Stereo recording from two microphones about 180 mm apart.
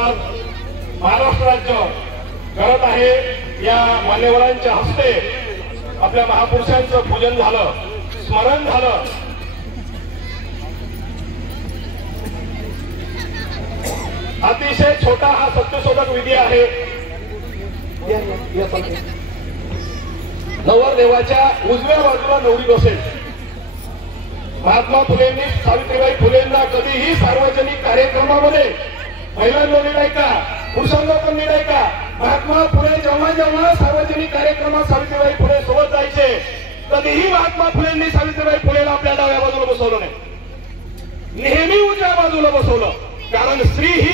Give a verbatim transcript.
महाराष्ट्र राज्य करत आहे। या मान्यवरांच्या हस्ते आपल्या महापुरुषांचं पूजन झालं, स्मरण झालं। अतिशय छोटा हा सत्यशोधक विधी आहे। नवरदेवाच्या उजव्या बाजूला नवरी बसेल। महात्मा फुलेंनी सावित्रीबाई फुलेंना कधीही सार्वजनिक कार्यक्रमामध्ये महिलांना नाही का पुरुषांना पण नाही का महात्मा फुले जेव्हा जेव्हा सार्वजनिक कार्यक्रमात सावित्रीबाई फुले सोबत जायचे कधीही महात्मा फुलेंनी सावित्रीबाई फुलेला आपल्या डाव्या बाजूला बसवलं नाही, नेहमी उजव्या बाजूला बसवलं। कारण स्त्री ही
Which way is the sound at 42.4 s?
40° right (ahead or behind).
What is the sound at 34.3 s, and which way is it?
Music, 55° right (ahead or behind).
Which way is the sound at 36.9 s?
40° right (ahead or behind).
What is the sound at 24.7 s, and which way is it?
Speech, 50° right (ahead or behind).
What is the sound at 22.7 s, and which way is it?
Music, 60° right (ahead or behind).